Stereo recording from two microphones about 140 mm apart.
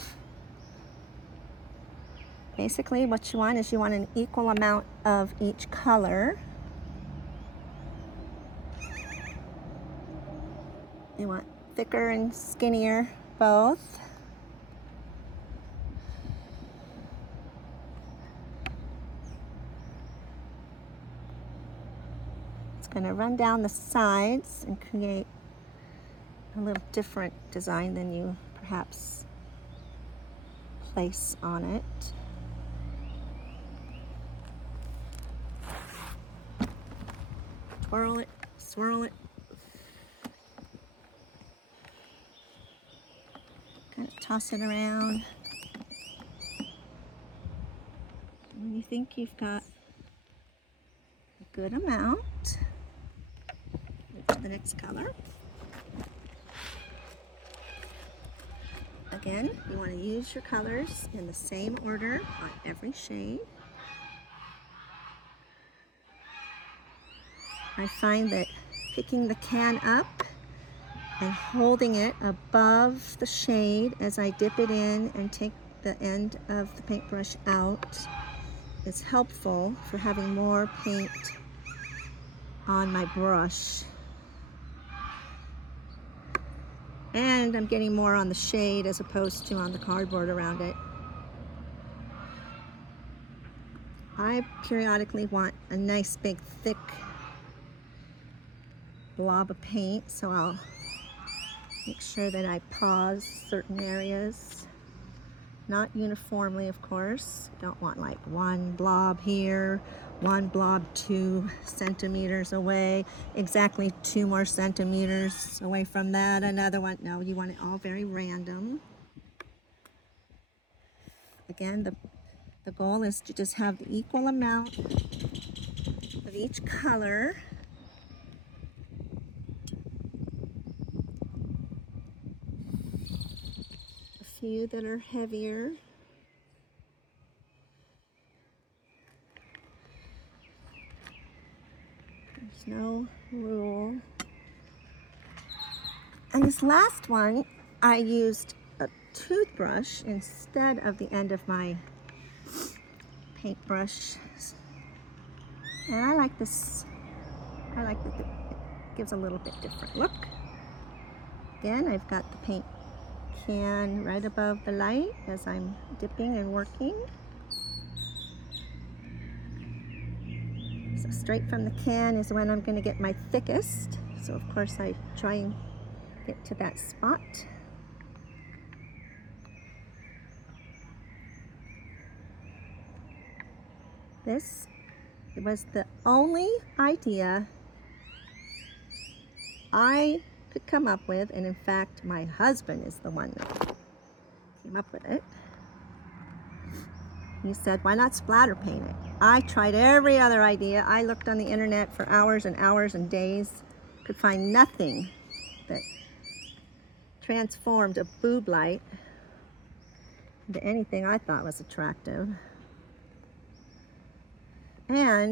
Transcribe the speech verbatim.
Basically what you want is you want an equal amount of each color. You want thicker and skinnier both. It's going to run down the sides and create a little different design than you perhaps place on it. Twirl it, swirl it. Kind of toss it around. And when you think you've got a good amount, move to the next color. Again, you want to use your colors in the same order on every shade. I find that picking the can up and holding it above the shade as I dip it in and take the end of the paintbrush out is helpful for having more paint on my brush. And I'm getting more on the shade as opposed to on the cardboard around it. I periodically want a nice big thick blob of paint, so I'll make sure that I pause certain areas. Not uniformly, of course. Don't want like one blob here, one blob two centimeters away, exactly two more centimeters away from that, another one. No, you want it all very random. Again, the, the goal is to just have the equal amount of each color. A few that are heavier. There's no rule. And this last one, I used a toothbrush instead of the end of my paintbrush. And I like this, I like that it gives a little bit different look. Again, I've got the paint can right above the light as I'm dipping and working. So straight from the can is when I'm going to get my thickest. So of course I try and get to that spot. This was the only idea I could come up with, and in fact my husband is the one that came up with it. He said, why not splatter paint it? I tried every other idea. I looked on the internet for hours and hours and days, could find nothing that transformed a boob light into anything I thought was attractive. And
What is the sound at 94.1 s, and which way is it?
A woman's voice, 90° left.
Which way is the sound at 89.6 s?
90° left.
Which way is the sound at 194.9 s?
90° left.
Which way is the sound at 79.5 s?
90° left.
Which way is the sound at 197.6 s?
90° left.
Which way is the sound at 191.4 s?
90° left.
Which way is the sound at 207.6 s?
90° left.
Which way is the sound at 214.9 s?
90° left.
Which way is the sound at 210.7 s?
90° left.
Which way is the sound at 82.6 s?
90° left.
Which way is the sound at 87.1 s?
90° left.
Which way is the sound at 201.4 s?
90° left.